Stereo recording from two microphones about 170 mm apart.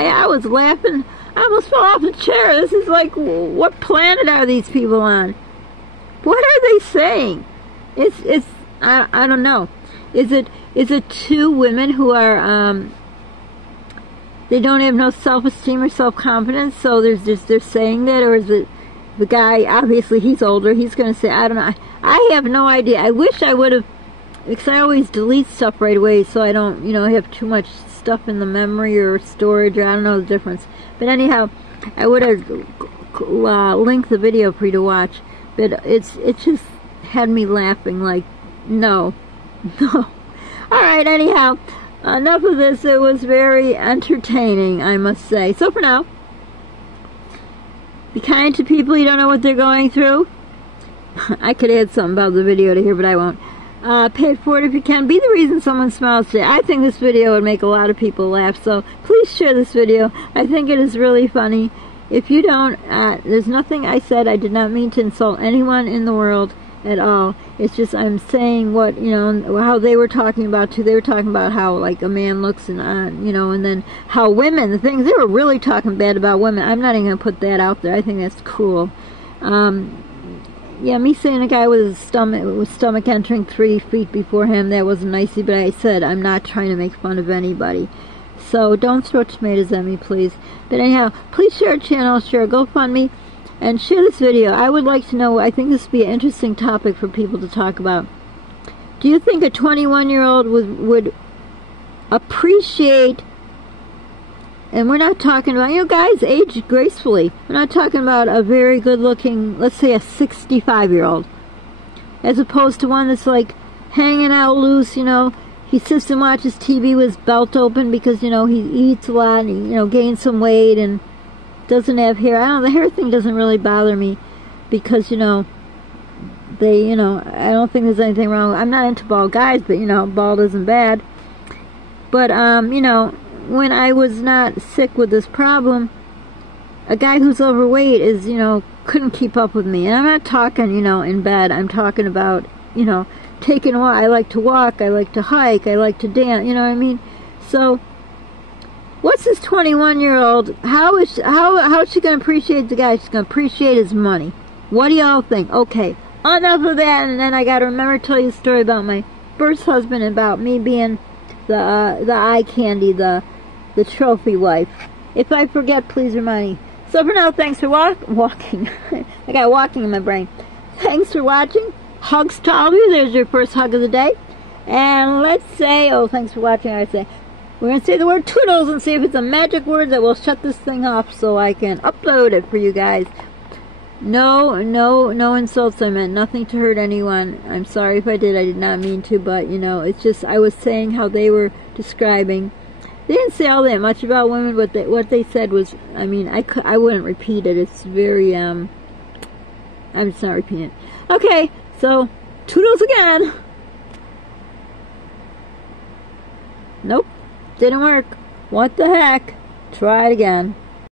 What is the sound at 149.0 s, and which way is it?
Speech, 25° right (ahead or behind).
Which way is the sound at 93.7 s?
25° right (ahead or behind).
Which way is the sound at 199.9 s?
35° right (ahead or behind).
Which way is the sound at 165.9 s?
20° right (ahead or behind).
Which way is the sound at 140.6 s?
25° right (ahead or behind).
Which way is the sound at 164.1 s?
20° right (ahead or behind).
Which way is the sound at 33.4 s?
25° right (ahead or behind).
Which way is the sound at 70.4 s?
25° right (ahead or behind).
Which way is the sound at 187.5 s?
30° right (ahead or behind).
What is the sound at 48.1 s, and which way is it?
Speech, 25° right (ahead or behind).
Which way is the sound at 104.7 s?
30° right (ahead or behind).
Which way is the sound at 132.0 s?
20° right (ahead or behind).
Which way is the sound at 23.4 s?
30° right (ahead or behind).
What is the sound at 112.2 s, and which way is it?
Speech, 25° right (ahead or behind).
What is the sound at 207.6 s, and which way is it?
Speech, 35° right (ahead or behind).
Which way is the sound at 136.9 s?
25° right (ahead or behind).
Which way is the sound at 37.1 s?
25° right (ahead or behind).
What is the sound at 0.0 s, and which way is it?
Speech, 25° right (ahead or behind).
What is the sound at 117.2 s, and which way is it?
Speech, 25° right (ahead or behind).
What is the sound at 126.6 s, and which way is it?
Speech, 30° right (ahead or behind).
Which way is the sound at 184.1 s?
25° right (ahead or behind).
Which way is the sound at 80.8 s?
30° right (ahead or behind).